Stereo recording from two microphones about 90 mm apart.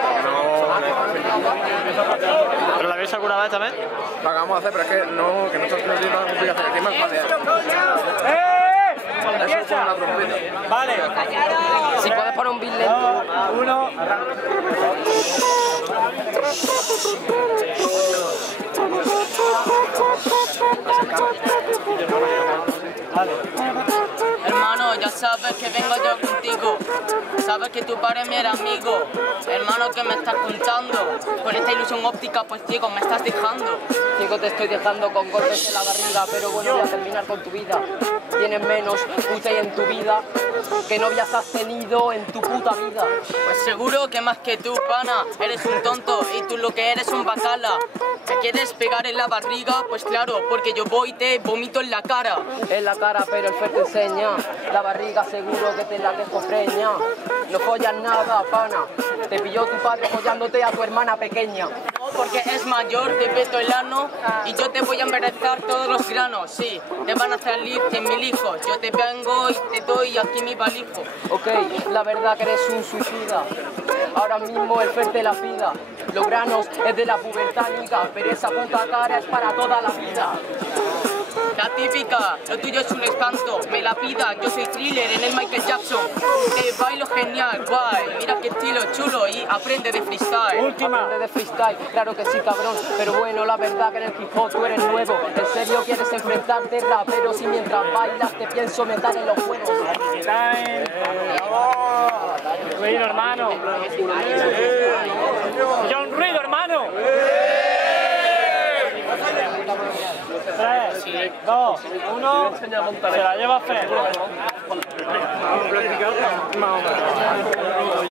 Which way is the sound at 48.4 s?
Centre (ahead or behind).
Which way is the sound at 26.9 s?
25° right (ahead or behind).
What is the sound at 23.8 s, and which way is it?
Music, 25° right (ahead or behind).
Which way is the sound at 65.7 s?
Centre (ahead or behind).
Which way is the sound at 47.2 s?
Centre (ahead or behind).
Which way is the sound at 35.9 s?
15° left (ahead or behind).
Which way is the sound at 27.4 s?
5° right (ahead or behind).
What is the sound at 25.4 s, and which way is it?
Speech, 15° left (ahead or behind).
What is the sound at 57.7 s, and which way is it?
Speech, 5° left (ahead or behind).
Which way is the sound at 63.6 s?
25° right (ahead or behind).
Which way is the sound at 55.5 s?
10° left (ahead or behind).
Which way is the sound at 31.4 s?
5° right (ahead or behind).